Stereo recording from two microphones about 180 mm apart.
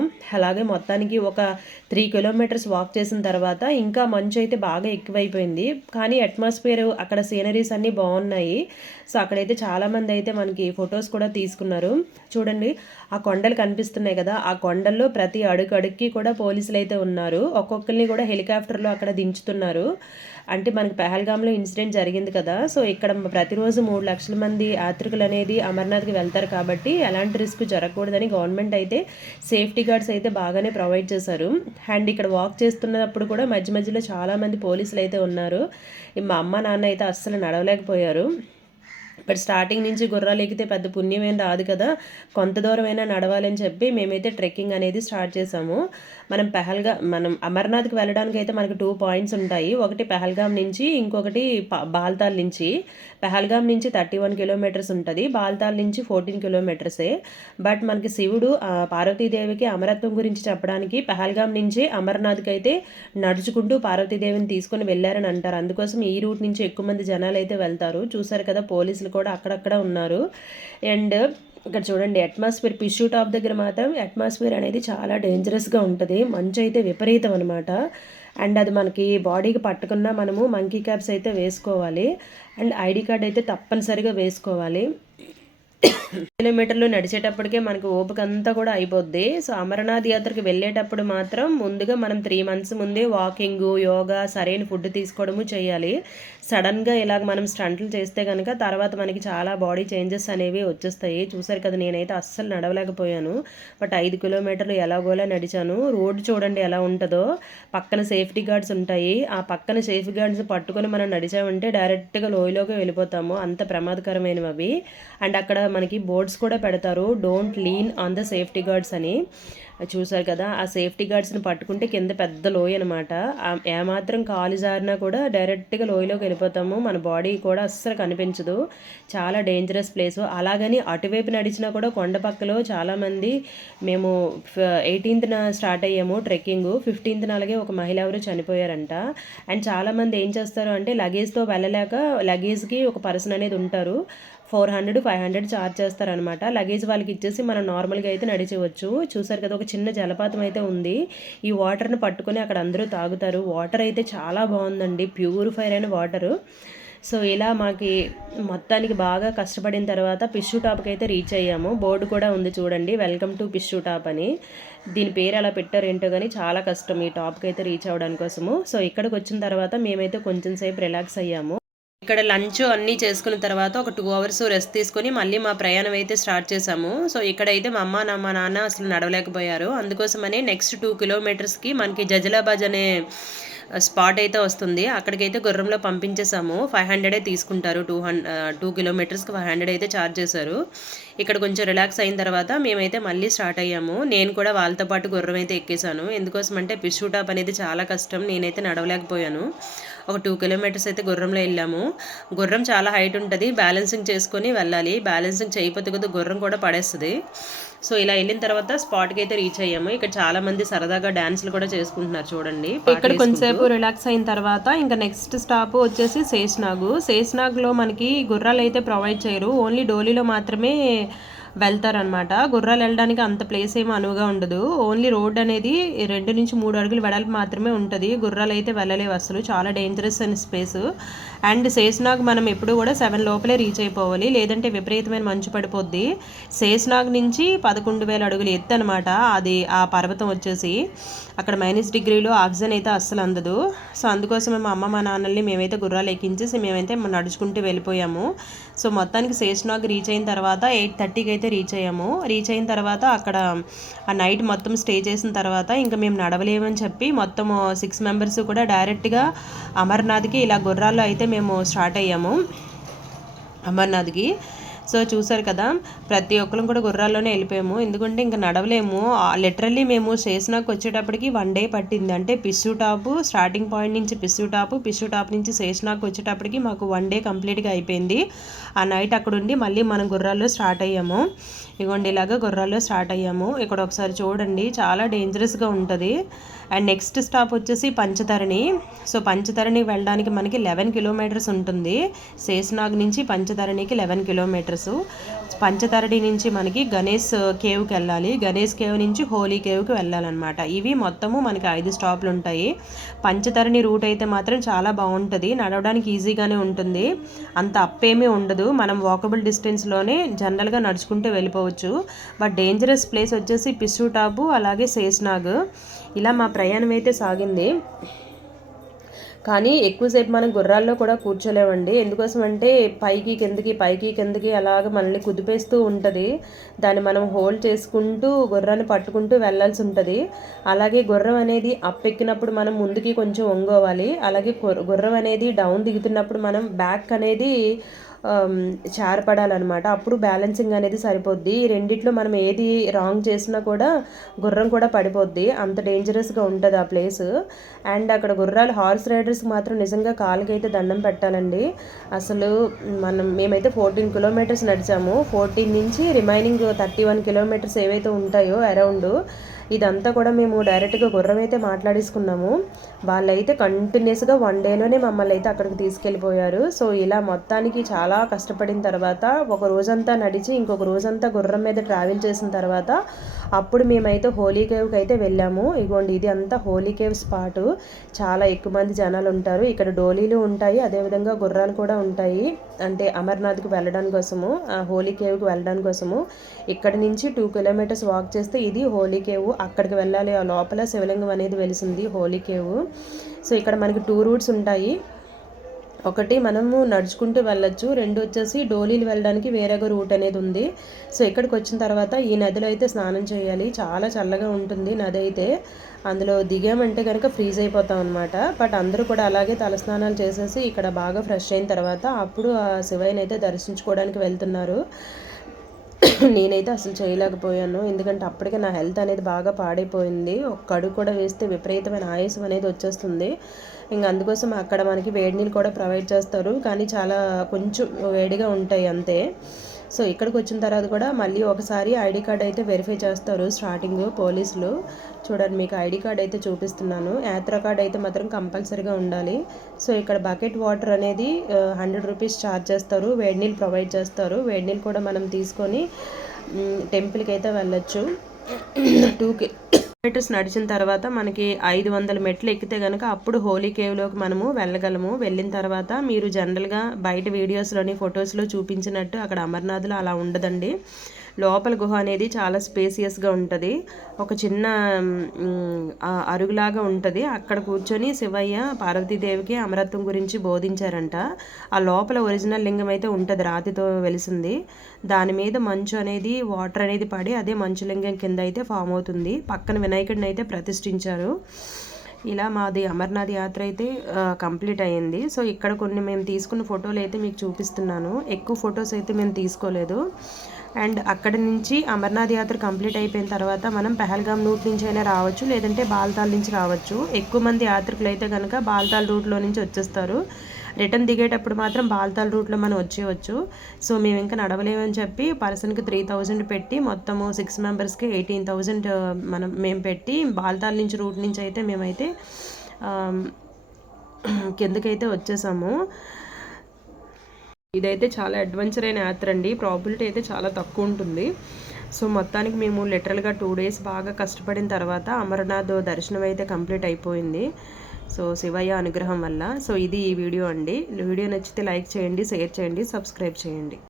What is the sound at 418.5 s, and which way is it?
A woman's voice, 20° left (ahead or behind).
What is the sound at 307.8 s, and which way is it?
A woman's voice, 10° left (ahead or behind).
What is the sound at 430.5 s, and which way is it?
A woman's voice, 15° left (ahead or behind).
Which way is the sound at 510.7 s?
20° left (ahead or behind).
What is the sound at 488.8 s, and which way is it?
A woman's voice, 15° left (ahead or behind).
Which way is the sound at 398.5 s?
20° left (ahead or behind).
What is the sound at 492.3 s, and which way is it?
A woman's voice, 15° left (ahead or behind).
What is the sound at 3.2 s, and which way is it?
Speech, 10° left (ahead or behind).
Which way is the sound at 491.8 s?
5° left (ahead or behind).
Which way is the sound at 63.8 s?
10° left (ahead or behind).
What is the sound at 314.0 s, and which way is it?
A woman's voice, 10° left (ahead or behind).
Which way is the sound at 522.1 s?
5° left (ahead or behind).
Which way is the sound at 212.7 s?
Centre (ahead or behind).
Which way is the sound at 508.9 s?
10° left (ahead or behind).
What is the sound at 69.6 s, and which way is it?
A woman's voice, 15° left (ahead or behind).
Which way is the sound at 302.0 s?
5° left (ahead or behind).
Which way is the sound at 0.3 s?
15° left (ahead or behind).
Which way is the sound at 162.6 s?
10° left (ahead or behind).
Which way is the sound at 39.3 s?
20° left (ahead or behind).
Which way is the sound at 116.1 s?
10° left (ahead or behind).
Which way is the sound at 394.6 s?
20° left (ahead or behind).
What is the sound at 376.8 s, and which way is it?
A woman's voice, 20° left (ahead or behind).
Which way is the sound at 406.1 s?
15° left (ahead or behind).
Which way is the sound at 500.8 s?
15° left (ahead or behind).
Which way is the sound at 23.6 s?
20° left (ahead or behind).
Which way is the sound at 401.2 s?
20° left (ahead or behind).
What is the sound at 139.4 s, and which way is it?
Speech, 10° left (ahead or behind).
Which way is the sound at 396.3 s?
15° left (ahead or behind).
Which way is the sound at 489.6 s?
Centre (ahead or behind).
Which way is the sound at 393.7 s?
20° left (ahead or behind).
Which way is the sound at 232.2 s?
5° left (ahead or behind).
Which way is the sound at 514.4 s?
20° left (ahead or behind).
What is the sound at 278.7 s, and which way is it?
A woman's voice, 5° left (ahead or behind).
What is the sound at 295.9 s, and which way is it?
A woman's voice, 5° left (ahead or behind).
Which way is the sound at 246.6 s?
5° left (ahead or behind).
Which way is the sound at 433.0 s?
15° left (ahead or behind).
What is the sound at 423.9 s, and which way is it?
A woman's voice, 15° left (ahead or behind).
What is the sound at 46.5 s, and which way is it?
Speech, 10° left (ahead or behind).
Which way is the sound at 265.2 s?
Centre (ahead or behind).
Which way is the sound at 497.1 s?
10° left (ahead or behind).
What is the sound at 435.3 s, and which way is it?
A woman's voice, 15° left (ahead or behind).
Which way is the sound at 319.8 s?
20° left (ahead or behind).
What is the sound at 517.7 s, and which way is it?
Speech, 5° left (ahead or behind).